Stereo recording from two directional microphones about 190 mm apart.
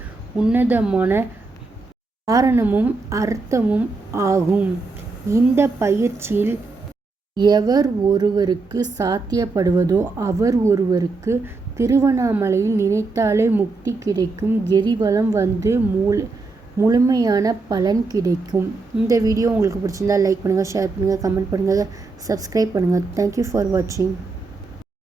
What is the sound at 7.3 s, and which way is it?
Speech, 20° right (ahead or behind).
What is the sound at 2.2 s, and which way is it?
Speech, 15° right (ahead or behind).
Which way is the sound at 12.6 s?
15° right (ahead or behind).